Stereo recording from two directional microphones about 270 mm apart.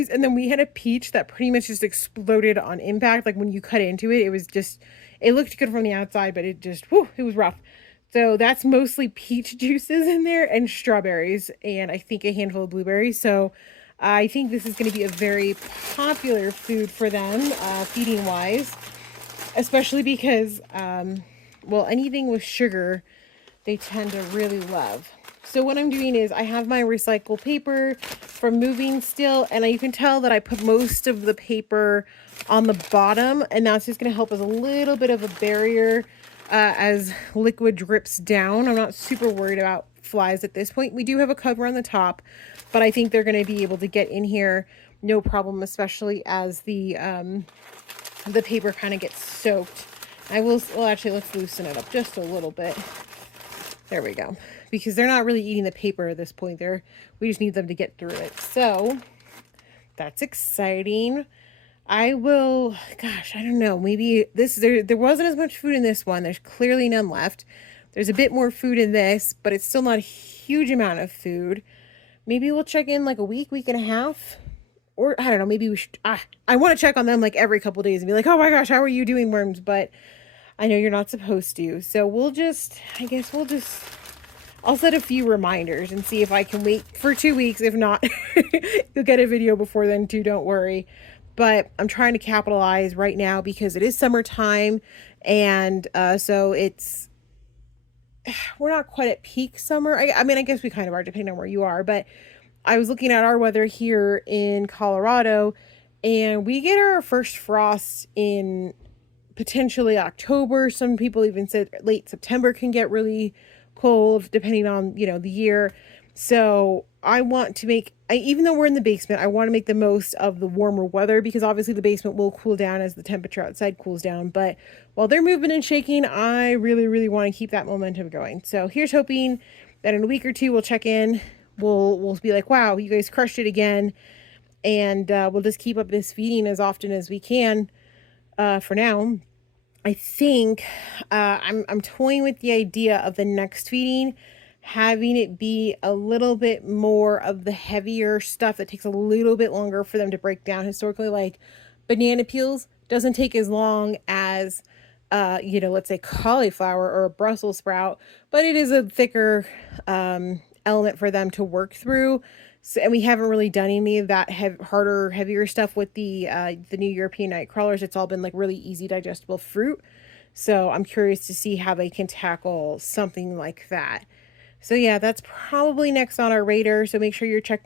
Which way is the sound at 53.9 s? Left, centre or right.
Left.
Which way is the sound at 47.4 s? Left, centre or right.
Centre.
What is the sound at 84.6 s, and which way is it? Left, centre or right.
A woman's voice, left.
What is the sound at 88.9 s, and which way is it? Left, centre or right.
A woman's voice, left.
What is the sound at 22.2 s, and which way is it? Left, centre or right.
Speech, left.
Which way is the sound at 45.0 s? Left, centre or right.
Left.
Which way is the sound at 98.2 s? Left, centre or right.
Left.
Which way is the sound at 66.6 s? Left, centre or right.
Left.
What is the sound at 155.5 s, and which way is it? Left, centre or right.
A woman's voice, left.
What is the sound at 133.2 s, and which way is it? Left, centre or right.
A woman's voice, left.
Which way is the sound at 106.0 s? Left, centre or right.
Centre.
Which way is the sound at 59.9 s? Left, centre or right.
Left.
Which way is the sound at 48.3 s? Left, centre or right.
Left.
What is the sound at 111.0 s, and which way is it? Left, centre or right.
Speech, left.